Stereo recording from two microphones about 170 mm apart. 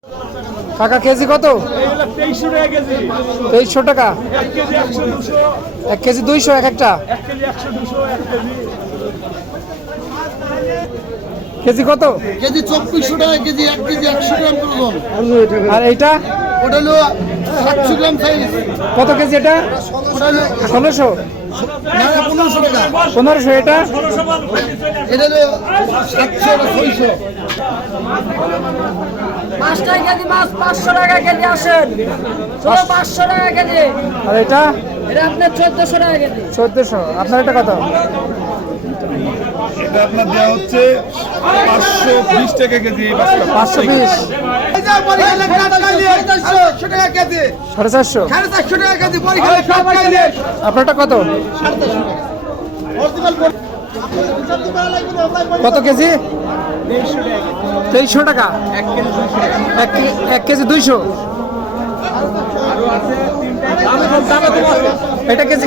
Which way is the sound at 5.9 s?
20° right (ahead or behind).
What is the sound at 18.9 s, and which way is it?
Speech, 15° right (ahead or behind).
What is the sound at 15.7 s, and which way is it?
Speech, 15° right (ahead or behind).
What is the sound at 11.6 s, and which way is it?
Speech, 15° right (ahead or behind).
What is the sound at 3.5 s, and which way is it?
Speech, 15° right (ahead or behind).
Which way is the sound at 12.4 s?
30° right (ahead or behind).